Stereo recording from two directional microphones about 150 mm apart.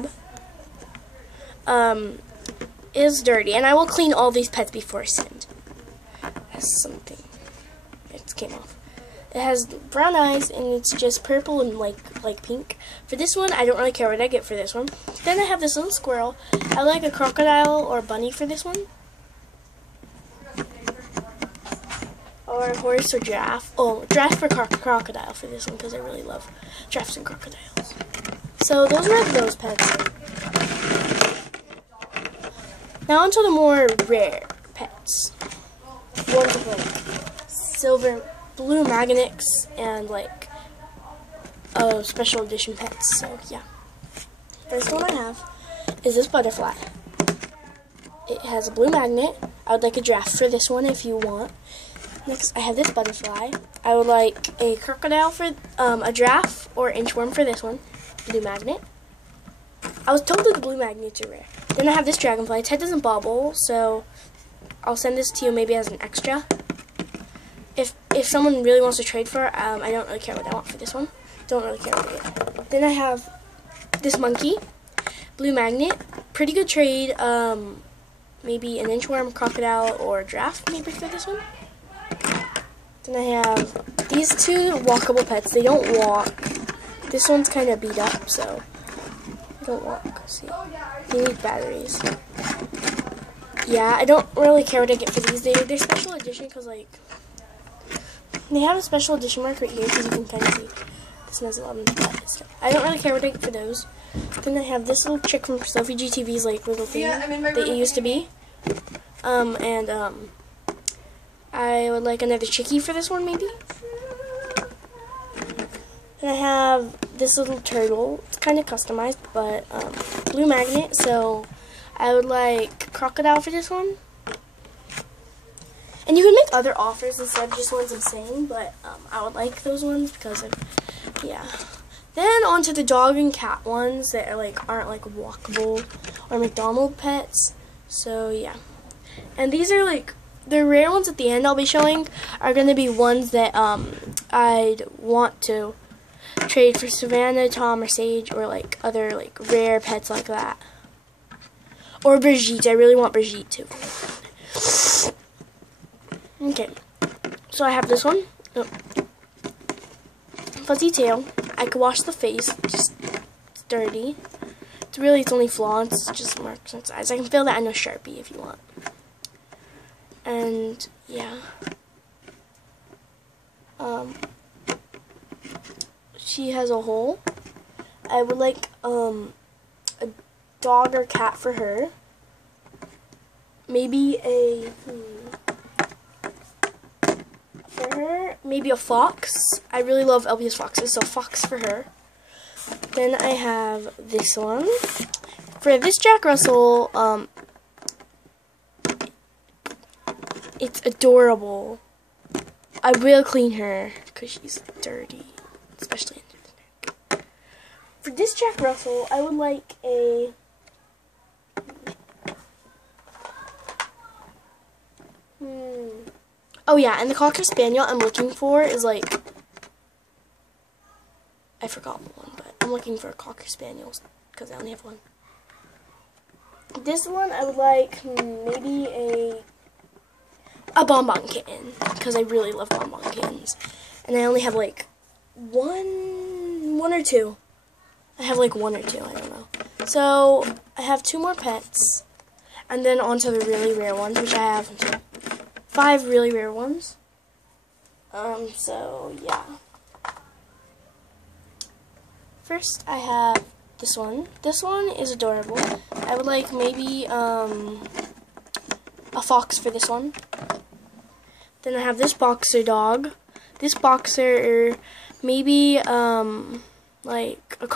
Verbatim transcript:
um, is dirty, and I will clean all these pets before I send. It has something. It came off. It has brown eyes, and it's just purple and like like pink. For this one, I don't really care what I get for this one. Then I have this little squirrel. I like a crocodile or bunny for this one. Or a horse or giraffe. Oh, giraffe or cro crocodile for this one, because I really love giraffes and crocodiles. So those are those pets. Now onto the more rare pets. Ones with like silver, blue magnets, and like uh, special edition pets. So yeah. First one I have is this butterfly. It has a blue magnet. I would like a giraffe for this one if you want. Next, I have this butterfly. I would like a crocodile for um, a giraffe or inchworm for this one. Blue magnet. I was told that the blue magnets are rare. Then I have this dragonfly. Its head doesn't bobble, so I'll send this to you maybe as an extra. If if someone really wants to trade for it, um, I don't really care what I want for this one. Don't really care what I get. Then I have this monkey. Blue magnet. Pretty good trade. Um, maybe an inchworm, crocodile, or giraffe maybe for this one. Then I have these two walkable pets. They don't walk. This one's kind of beat up, so they don't walk. See, they need batteries. Yeah, I don't really care what I get for these. They, they're special edition because, like, they have a special edition mark right here because you can kind of see this has eleven stuff. I don't really care what I get for those. Then I have this little chick from Sophie G T V's, like, little thing yeah, that it used to be. Um, and, um... I would like another chickie for this one, maybe. And I have this little turtle. It's kind of customized, but um, blue magnet. So I would like crocodile for this one. And you can make other offers instead of just ones I'm saying, but um, I would like those ones because of, yeah. Then on to the dog and cat ones that are like aren't like walkable or McDonald's pets. So yeah. And these are like, the rare ones at the end I'll be showing are going to be ones that um, I'd want to trade for Savannah, Tom, or Sage, or like other like rare pets like that. Or Brigitte. I really want Brigitte too. Okay. So I have this one. Oh. Fuzzy tail. I could wash the face. Just it's dirty. It's really its only flaw. It's just marks on its eyes. I can fill that in a Sharpie if you want. And yeah, um, she has a hole. I would like um, a dog or cat for her. Maybe a hmm, for her. Maybe a fox. I really love L B S foxes, so fox for her. Then I have this one for this Jack Russell. Um, It's adorable. I will clean her because she's dirty, especially under the neck. For this Jack Russell, I would like a hmm. Oh yeah, and the Cocker Spaniel I'm looking for is like I forgot the one, but I'm looking for a Cocker Spaniel because I only have one. This one I would like hmm, maybe a A bonbon kitten, because I really love bonbon kittens. And I only have like one, one or two. I have like one or two, I don't know. So, I have two more pets. And then on to the really rare ones, which I have five really rare ones. Um, so, yeah. First, I have this one. This one is adorable. I would like maybe, um, a fox for this one. Then I have this boxer dog. This boxer, maybe, um, like a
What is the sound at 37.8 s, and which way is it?
A woman's voice, 25° right (ahead or behind).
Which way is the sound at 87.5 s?
10° right (ahead or behind).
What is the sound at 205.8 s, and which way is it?
Whispering, centre (ahead or behind).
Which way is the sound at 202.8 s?
Centre (ahead or behind).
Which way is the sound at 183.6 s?
5° right (ahead or behind).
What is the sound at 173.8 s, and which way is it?
Speech, 20° right (ahead or behind).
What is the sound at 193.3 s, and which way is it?
Speech, 10° right (ahead or behind).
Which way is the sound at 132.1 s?
5° right (ahead or behind).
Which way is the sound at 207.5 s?
5° left (ahead or behind).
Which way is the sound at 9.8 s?
20° right (ahead or behind).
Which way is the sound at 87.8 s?
5° left (ahead or behind).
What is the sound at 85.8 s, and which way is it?
Speech, 10° left (ahead or behind).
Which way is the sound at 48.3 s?
35° right (ahead or behind).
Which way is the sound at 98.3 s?
20° right (ahead or behind).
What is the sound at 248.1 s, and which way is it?
Speech, 5° left (ahead or behind).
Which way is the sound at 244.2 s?
5° right (ahead or behind).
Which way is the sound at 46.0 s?
35° right (ahead or behind).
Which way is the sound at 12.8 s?
5° right (ahead or behind).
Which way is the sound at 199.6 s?
Centre (ahead or behind).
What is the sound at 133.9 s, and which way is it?
A woman's voice, 15° right (ahead or behind).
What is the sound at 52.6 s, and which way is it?
A woman's voice, 40° right (ahead or behind).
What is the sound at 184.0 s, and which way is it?
Speech, 10° left (ahead or behind).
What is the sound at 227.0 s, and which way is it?
A woman's voice, 10° left (ahead or behind).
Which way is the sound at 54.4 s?
20° right (ahead or behind).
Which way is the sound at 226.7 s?
Centre (ahead or behind).